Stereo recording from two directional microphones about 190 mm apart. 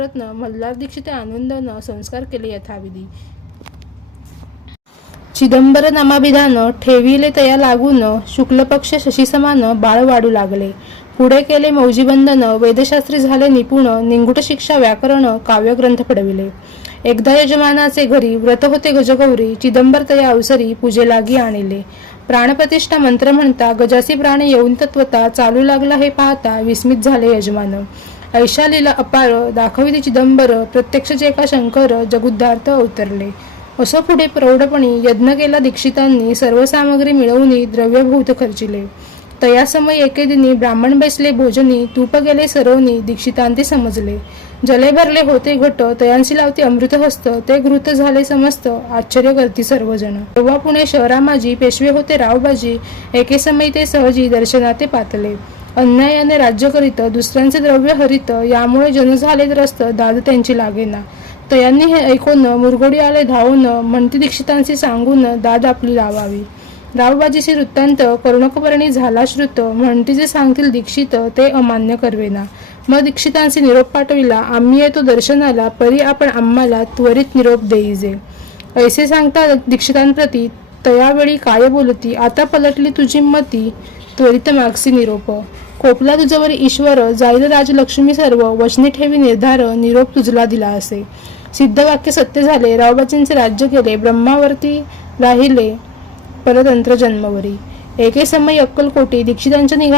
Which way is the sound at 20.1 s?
45° left (ahead or behind).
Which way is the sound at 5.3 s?
35° left (ahead or behind).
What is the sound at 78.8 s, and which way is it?
A woman's voice, 50° left (ahead or behind).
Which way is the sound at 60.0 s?
50° left (ahead or behind).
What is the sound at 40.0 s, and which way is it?
A woman's voice, 50° left (ahead or behind).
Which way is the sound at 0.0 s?
45° left (ahead or behind).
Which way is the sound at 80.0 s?
50° left (ahead or behind).